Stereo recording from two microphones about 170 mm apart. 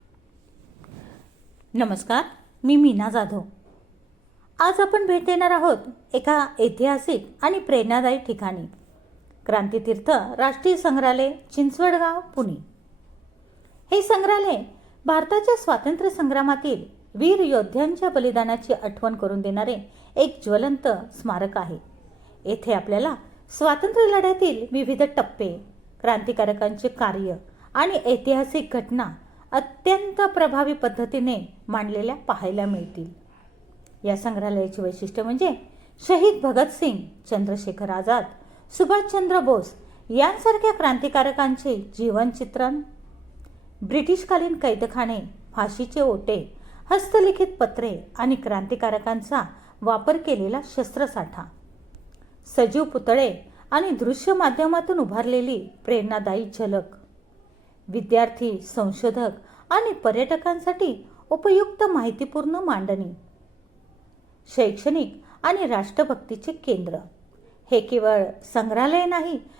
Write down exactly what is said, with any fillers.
नमस्कार, मी मीना जाधव। आज आपण भेट देणार आहोत एका ऐतिहासिक आणि प्रेरणादायी ठिकाणी, क्रांतीतीर्थ राष्ट्रीय संग्रहालय, चिंचवडगाव, पुणे। हे संग्रहालय भारताच्या स्वातंत्र्य संग्रामातील वीर योद्ध्यांच्या बलिदानाची आठवण करून देणारे एक ज्वलंत स्मारक आहे। येथे आपल्याला स्वातंत्र्य लढ्यातील विविध टप्पे, क्रांतिकारकांचे कार्य आणि ऐतिहासिक घटना अत्यंत प्रभावी पद्धतीने मांडलेल्या पाहायला मिळतील। या संग्रहालयाचे वैशिष्ट्य म्हणजे शहीद भगतसिंग, चंद्रशेखर आझाद, सुभाषचंद्र बोस यांसारख्या क्रांतिकारकांचे जीवन चित्रण, ब्रिटिशकालीन कैदखाने, फाशीचे ओटे, हस्तलिखित पत्रे आणि क्रांतिकारकांचा वापर केलेला शस्त्रसाठा, सजीव पुतळे आणि दृश्य माध्यमातून उभारलेली प्रेरणादायी झलक, विद्यार्थी, संशोधक आणि पर्यटकांसाठी उपयुक्त माहितीपूर्ण मांडणी, शैक्षणिक आणि राष्ट्रभक्तीचे केंद्र। हे केवळ संग्रहालय नाही,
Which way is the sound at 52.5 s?
5° left (ahead or behind).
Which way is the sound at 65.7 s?
5° left (ahead or behind).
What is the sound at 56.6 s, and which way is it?
Speech, 20° left (ahead or behind).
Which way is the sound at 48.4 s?
15° left (ahead or behind).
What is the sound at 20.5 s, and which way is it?
A woman's voice, 20° left (ahead or behind).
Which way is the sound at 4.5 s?
5° left (ahead or behind).